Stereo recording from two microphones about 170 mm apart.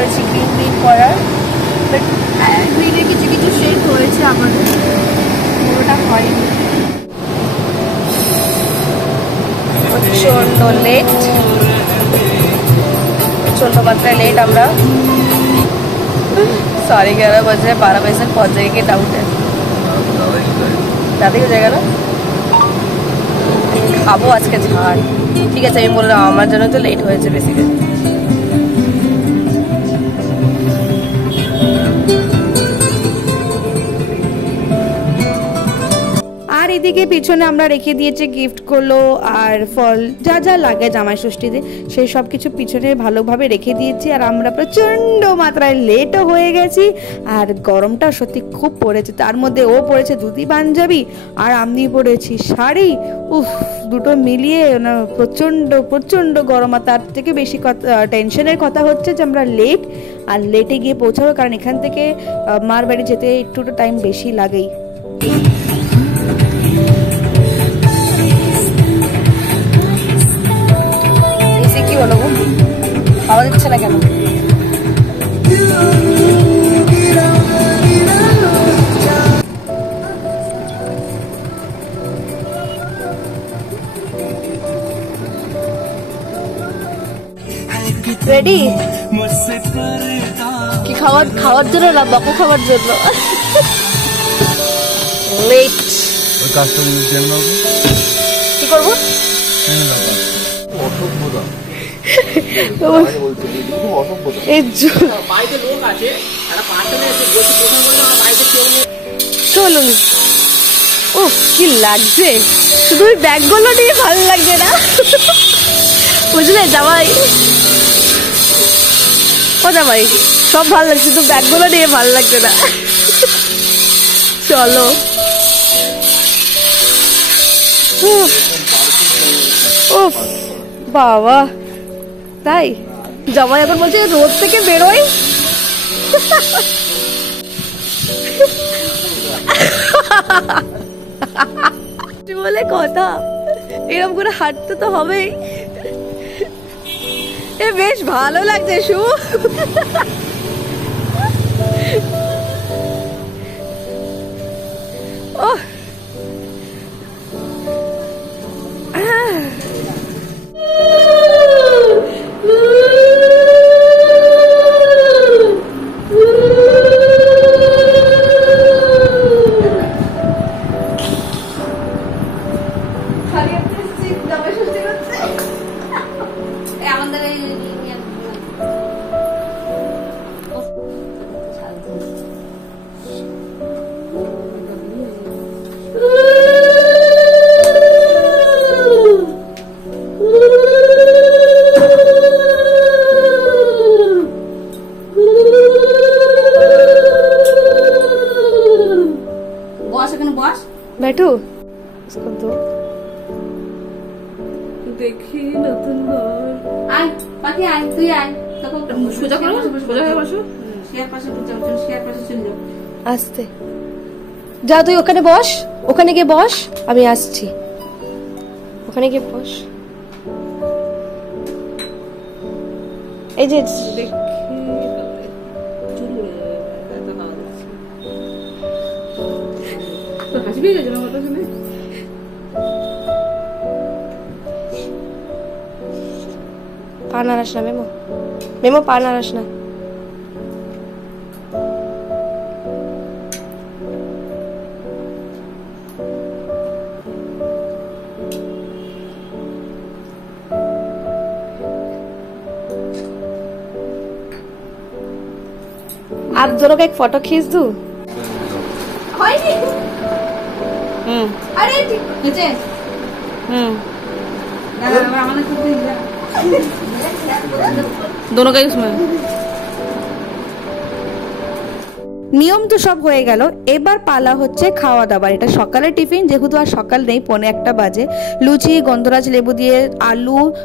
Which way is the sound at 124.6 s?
Centre (ahead or behind).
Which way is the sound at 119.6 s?
Centre (ahead or behind).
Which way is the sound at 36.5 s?
65° left (ahead or behind).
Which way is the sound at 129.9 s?
Centre (ahead or behind).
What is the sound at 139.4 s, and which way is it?
Chuckle, centre (ahead or behind).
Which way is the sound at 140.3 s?
Centre (ahead or behind).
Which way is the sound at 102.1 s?
5° left (ahead or behind).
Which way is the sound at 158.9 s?
5° left (ahead or behind).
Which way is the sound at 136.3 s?
20° right (ahead or behind).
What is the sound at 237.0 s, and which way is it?
A woman's voice, centre (ahead or behind).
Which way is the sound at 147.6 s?
5° left (ahead or behind).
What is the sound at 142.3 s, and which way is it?
Speech, 5° right (ahead or behind).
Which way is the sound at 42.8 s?
60° left (ahead or behind).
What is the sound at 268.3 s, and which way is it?
A woman's voice, 5° right (ahead or behind).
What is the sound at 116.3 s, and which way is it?
Speech, centre (ahead or behind).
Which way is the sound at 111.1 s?
Centre (ahead or behind).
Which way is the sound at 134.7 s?
15° right (ahead or behind).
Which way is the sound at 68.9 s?
80° left.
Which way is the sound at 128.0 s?
Centre (ahead or behind).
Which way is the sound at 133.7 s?
25° right (ahead or behind).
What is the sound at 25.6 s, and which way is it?
Speech, centre (ahead or behind).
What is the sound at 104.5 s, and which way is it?
Speech, centre (ahead or behind).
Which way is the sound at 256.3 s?
10° left (ahead or behind).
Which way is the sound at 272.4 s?
60° left (ahead or behind).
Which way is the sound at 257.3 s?
Centre (ahead or behind).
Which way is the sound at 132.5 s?
5° right (ahead or behind).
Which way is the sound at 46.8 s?
70° left (ahead or behind).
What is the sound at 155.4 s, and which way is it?
Speech, centre (ahead or behind).